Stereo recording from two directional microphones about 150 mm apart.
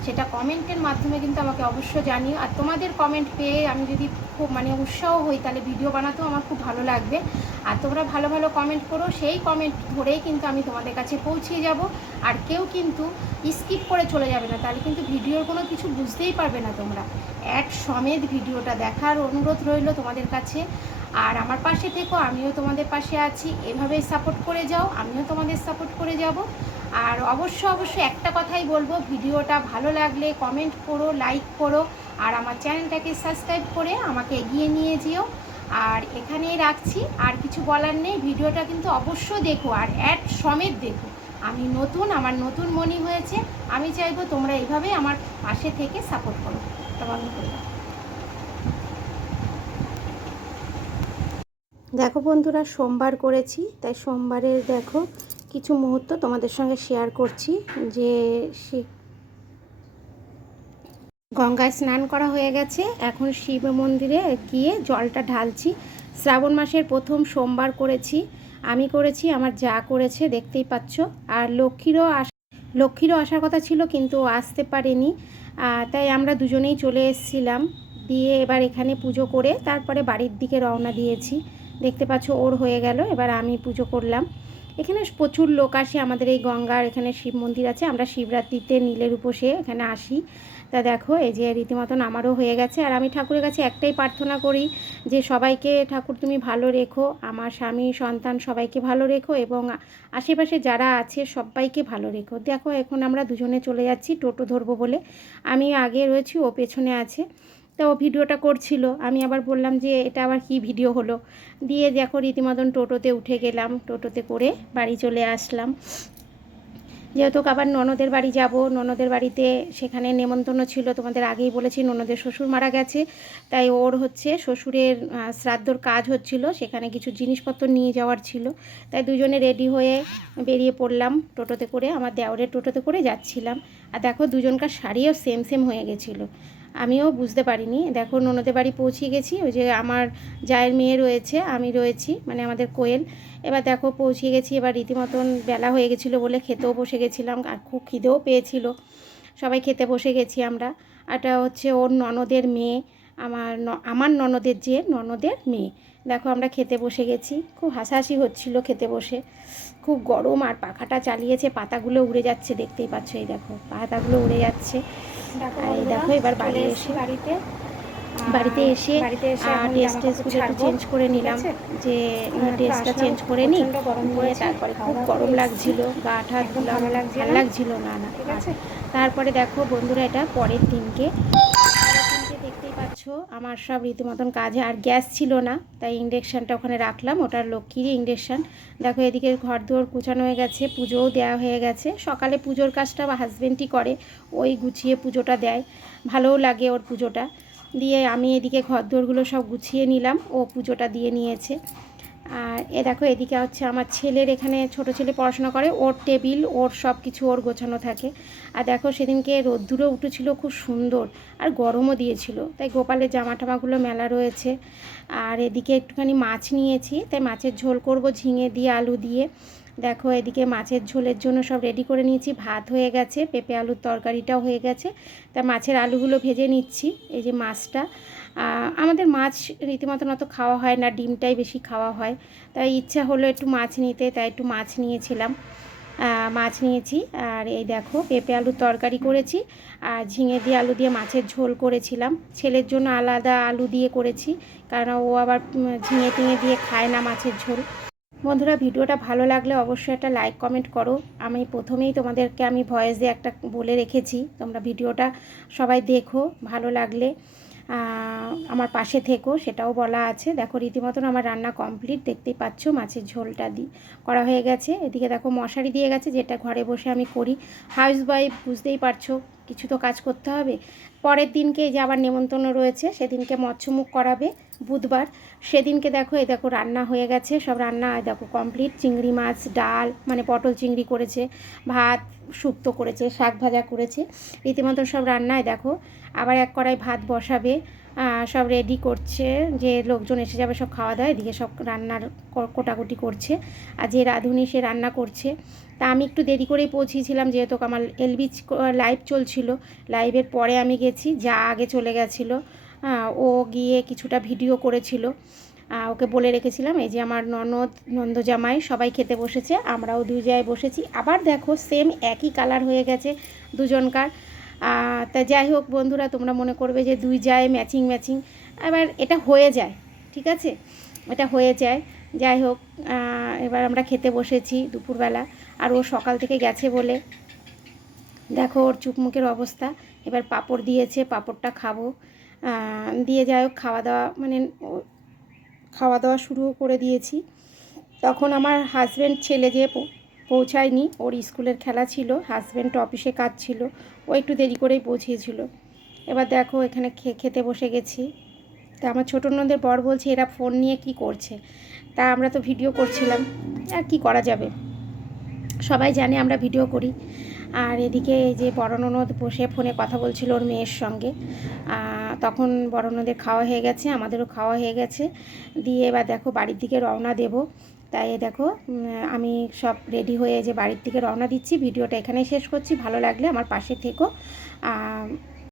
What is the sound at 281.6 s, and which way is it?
A woman's voice, 10° right (ahead or behind).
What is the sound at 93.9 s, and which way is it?
Speech, 15° right (ahead or behind).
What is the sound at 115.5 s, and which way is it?
Speech, 5° right (ahead or behind).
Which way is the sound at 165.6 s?
15° right (ahead or behind).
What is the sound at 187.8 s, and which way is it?
A woman's voice, 10° right (ahead or behind).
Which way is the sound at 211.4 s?
5° right (ahead or behind).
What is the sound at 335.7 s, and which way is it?
Speech, 20° right (ahead or behind).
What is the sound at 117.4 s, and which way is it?
Speech, 10° right (ahead or behind).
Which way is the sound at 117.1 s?
10° right (ahead or behind).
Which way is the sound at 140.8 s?
5° right (ahead or behind).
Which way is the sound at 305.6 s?
10° right (ahead or behind).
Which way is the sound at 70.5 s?
15° right (ahead or behind).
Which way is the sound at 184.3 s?
10° right (ahead or behind).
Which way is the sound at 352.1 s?
5° right (ahead or behind).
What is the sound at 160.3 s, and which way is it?
A woman's voice, 10° right (ahead or behind).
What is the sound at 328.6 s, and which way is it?
Speech, 5° right (ahead or behind).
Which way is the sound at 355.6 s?
5° right (ahead or behind).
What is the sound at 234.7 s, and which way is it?
Speech, 10° right (ahead or behind).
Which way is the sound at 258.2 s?
15° right (ahead or behind).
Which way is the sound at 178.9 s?
10° right (ahead or behind).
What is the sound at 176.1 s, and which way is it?
Speech, 15° right (ahead or behind).